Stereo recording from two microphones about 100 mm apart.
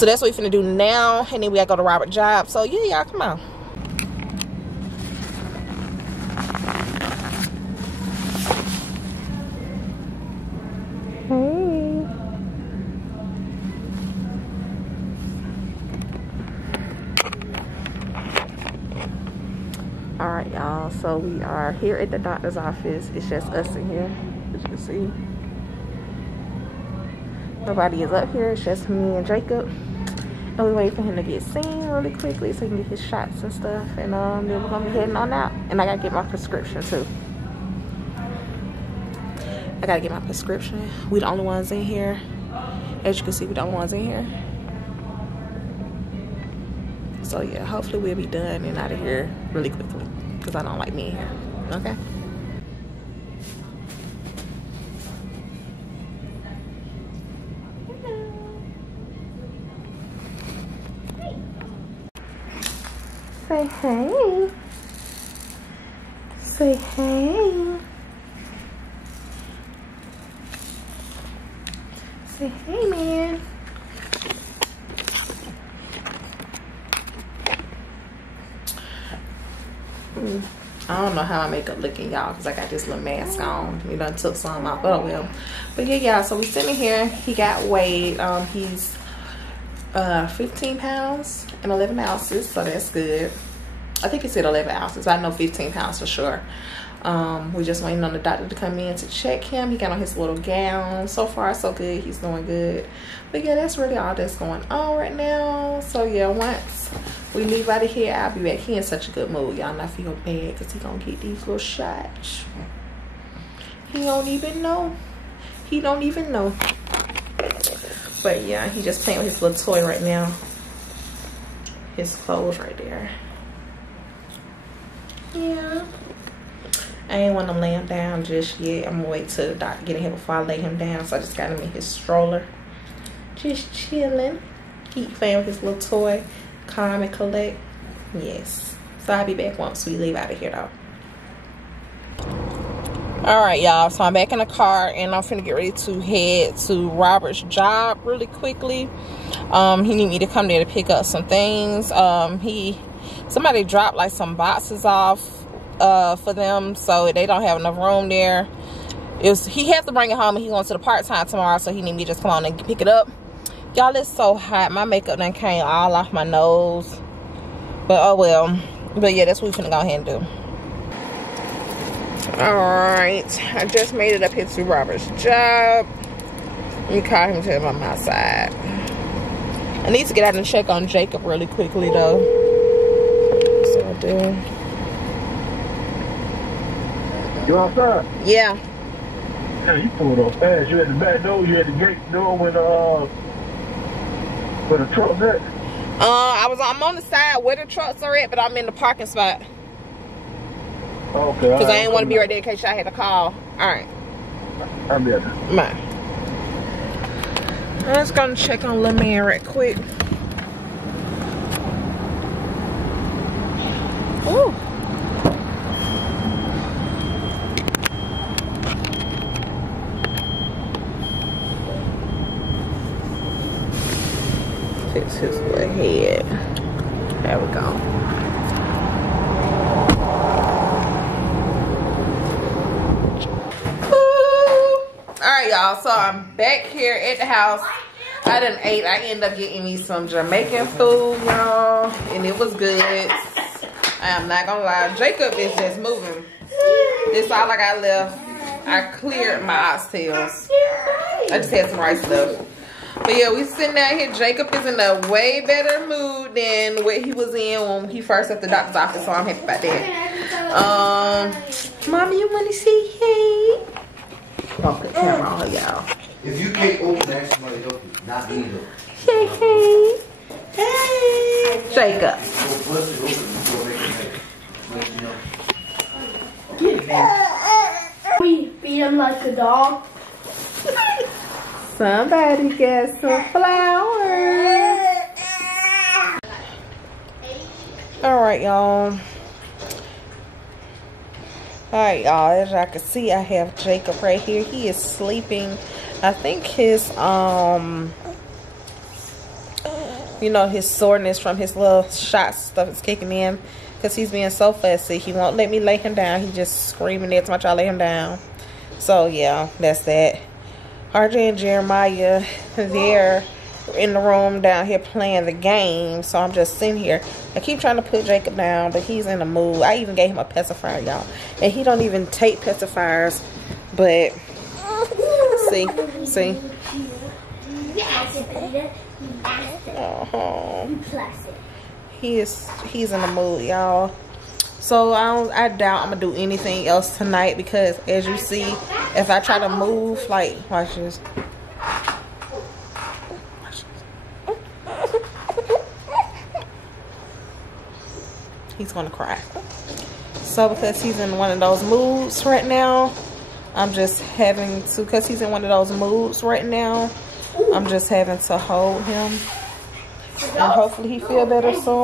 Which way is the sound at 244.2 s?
10° left (ahead or behind).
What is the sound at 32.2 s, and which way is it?
Speech, 20° right (ahead or behind).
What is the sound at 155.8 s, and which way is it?
Speech, 10° left (ahead or behind).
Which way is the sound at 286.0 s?
20° left (ahead or behind).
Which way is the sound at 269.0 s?
15° left (ahead or behind).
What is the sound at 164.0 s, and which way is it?
A woman's voice, 5° left (ahead or behind).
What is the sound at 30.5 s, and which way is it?
A woman's voice, 15° left (ahead or behind).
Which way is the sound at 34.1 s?
Centre (ahead or behind).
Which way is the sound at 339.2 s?
15° left (ahead or behind).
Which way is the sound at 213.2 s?
20° left (ahead or behind).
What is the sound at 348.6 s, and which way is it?
Speech, 10° left (ahead or behind).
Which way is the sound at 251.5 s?
15° left (ahead or behind).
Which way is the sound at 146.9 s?
5° left (ahead or behind).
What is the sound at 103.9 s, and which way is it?
A woman's voice, 5° right (ahead or behind).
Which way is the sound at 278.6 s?
25° left (ahead or behind).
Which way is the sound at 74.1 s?
15° left (ahead or behind).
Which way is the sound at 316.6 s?
10° left (ahead or behind).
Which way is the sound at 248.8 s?
15° left (ahead or behind).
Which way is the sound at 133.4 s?
10° left (ahead or behind).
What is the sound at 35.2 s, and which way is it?
A woman's voice, 10° left (ahead or behind).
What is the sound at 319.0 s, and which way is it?
A woman's voice, 5° left (ahead or behind).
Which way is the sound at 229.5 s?
20° right (ahead or behind).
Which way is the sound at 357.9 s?
15° left (ahead or behind).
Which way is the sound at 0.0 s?
5° right (ahead or behind).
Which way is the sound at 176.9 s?
15° left (ahead or behind).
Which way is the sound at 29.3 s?
5° right (ahead or behind).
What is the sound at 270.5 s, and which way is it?
Baby cry, 20° left (ahead or behind).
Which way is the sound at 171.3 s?
20° left (ahead or behind).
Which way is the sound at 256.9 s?
15° left (ahead or behind).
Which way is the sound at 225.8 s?
15° left (ahead or behind).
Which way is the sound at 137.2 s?
10° right (ahead or behind).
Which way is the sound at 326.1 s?
10° left (ahead or behind).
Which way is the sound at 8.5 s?
20° right (ahead or behind).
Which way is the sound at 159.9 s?
5° left (ahead or behind).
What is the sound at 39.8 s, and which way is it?
A woman's voice, 5° left (ahead or behind).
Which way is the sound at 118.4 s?
15° left (ahead or behind).